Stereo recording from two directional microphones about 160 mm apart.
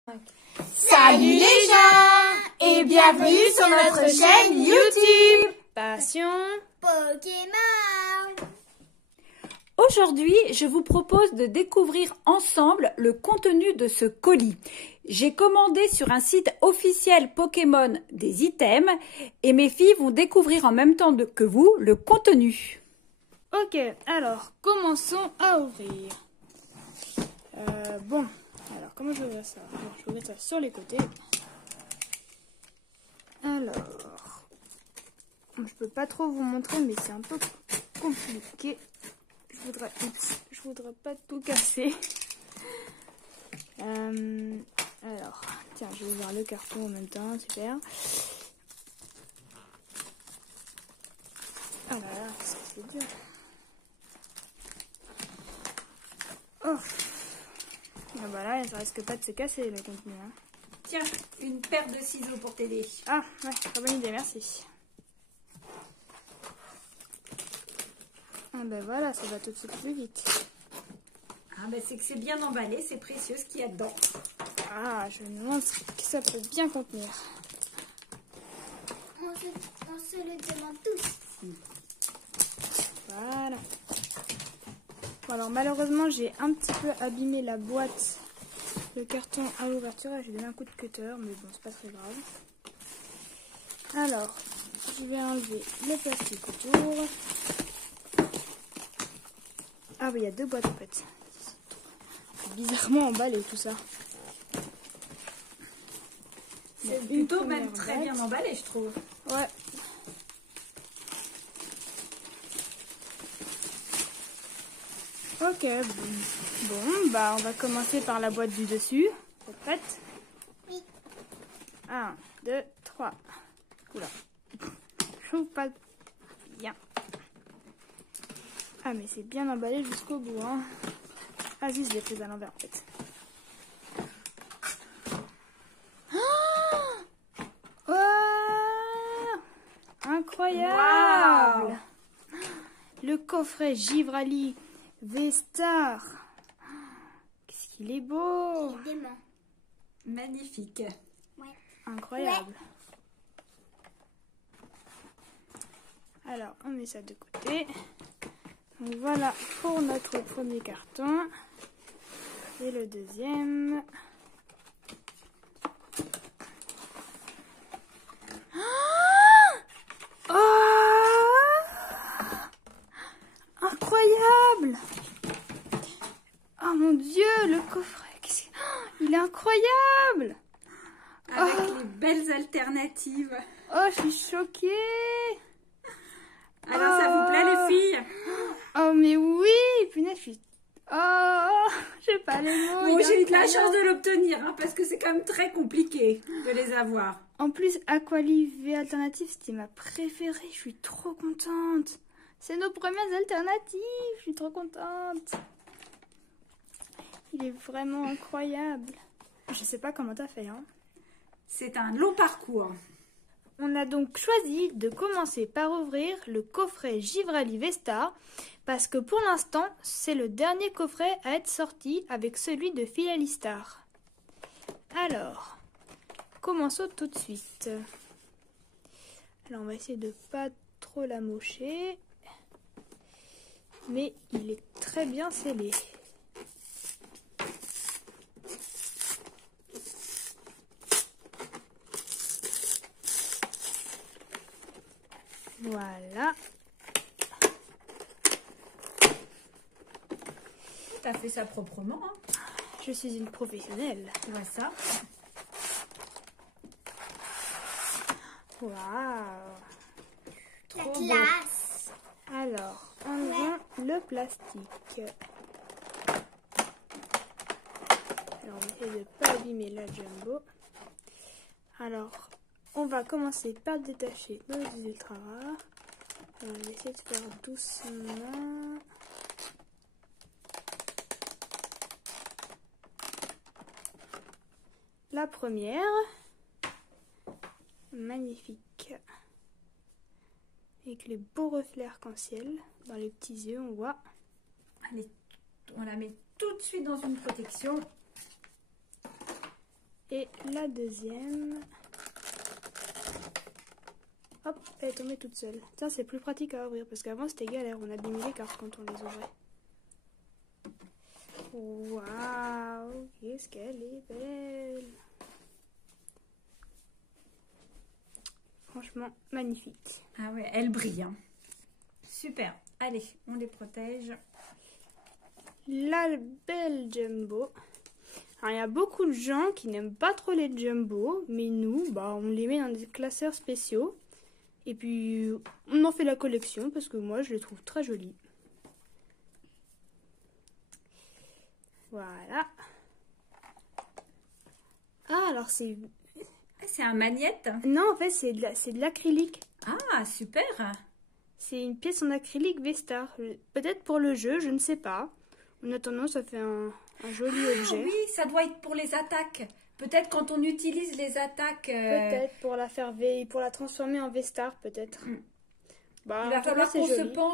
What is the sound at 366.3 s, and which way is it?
Speech, 60° right (ahead or behind).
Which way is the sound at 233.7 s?
5° right (ahead or behind).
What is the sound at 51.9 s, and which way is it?
Speech, 30° right (ahead or behind).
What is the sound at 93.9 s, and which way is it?
Speech, 25° right (ahead or behind).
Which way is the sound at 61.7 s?
90° right.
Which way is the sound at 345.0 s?
30° right (ahead or behind).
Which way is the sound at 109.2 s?
30° right (ahead or behind).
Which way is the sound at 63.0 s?
15° right (ahead or behind).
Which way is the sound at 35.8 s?
20° left (ahead or behind).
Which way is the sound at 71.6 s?
90° right.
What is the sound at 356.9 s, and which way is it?
Speech, 65° right (ahead or behind).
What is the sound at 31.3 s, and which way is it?
Typing, 20° left (ahead or behind).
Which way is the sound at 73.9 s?
25° right (ahead or behind).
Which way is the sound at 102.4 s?
30° right (ahead or behind).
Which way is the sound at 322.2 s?
65° right (ahead or behind).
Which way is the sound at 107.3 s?
90° right.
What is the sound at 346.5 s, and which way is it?
A woman's voice, 90° right.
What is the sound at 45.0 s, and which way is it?
Speech, 30° left (ahead or behind).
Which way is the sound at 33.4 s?
25° right (ahead or behind).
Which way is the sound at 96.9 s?
30° right (ahead or behind).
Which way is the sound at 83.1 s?
35° right (ahead or behind).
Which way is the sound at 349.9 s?
65° right (ahead or behind).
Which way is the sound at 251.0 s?
60° right (ahead or behind).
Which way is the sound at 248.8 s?
15° right (ahead or behind).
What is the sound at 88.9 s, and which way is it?
Speech, 35° right (ahead or behind).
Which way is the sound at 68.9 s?
25° right (ahead or behind).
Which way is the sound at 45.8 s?
35° left (ahead or behind).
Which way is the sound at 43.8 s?
30° left (ahead or behind).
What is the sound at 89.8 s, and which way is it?
Speech, 25° right (ahead or behind).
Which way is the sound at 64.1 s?
10° right (ahead or behind).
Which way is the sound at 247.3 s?
15° right (ahead or behind).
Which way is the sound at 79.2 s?
80° right.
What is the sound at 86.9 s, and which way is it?
Speech, 25° right (ahead or behind).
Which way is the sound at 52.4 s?
15° right (ahead or behind).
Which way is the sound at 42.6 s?
20° left (ahead or behind).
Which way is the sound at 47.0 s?
45° left (ahead or behind).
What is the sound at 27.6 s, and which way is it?
Speech, 25° right (ahead or behind).